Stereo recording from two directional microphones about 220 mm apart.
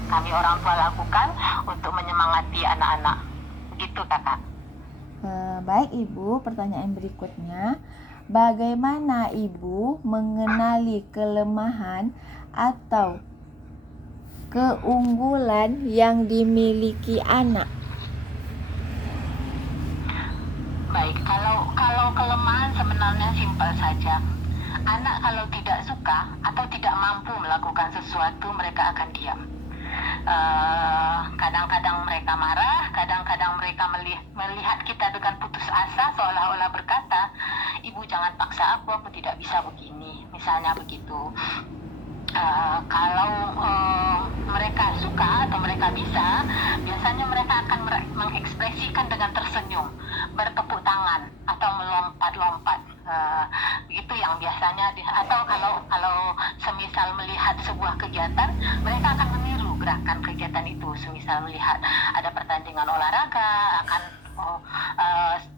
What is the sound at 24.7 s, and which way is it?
Speech, 15° left (ahead or behind).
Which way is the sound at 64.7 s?
15° left (ahead or behind).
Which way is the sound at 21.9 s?
20° left (ahead or behind).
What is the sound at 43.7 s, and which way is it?
Vehicle, 15° left (ahead or behind).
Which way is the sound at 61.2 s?
15° left (ahead or behind).